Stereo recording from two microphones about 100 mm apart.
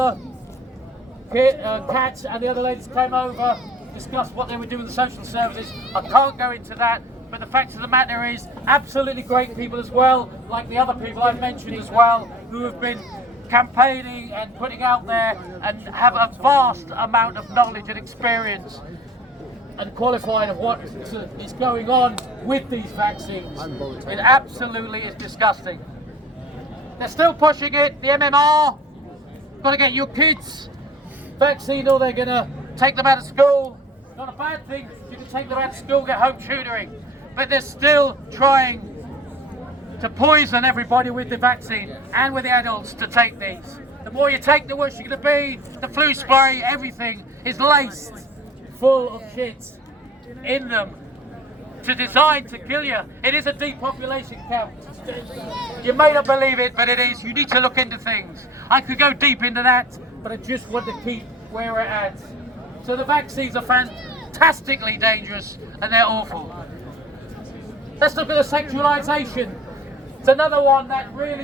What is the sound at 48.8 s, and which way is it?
A man's voice, 30° right (ahead or behind).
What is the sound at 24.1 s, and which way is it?
Speech, 40° right (ahead or behind).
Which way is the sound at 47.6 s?
30° right (ahead or behind).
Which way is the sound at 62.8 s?
35° right (ahead or behind).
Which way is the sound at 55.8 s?
30° right (ahead or behind).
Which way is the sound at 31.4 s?
40° right (ahead or behind).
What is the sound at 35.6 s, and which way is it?
A man's voice, 25° right (ahead or behind).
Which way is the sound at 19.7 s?
45° right (ahead or behind).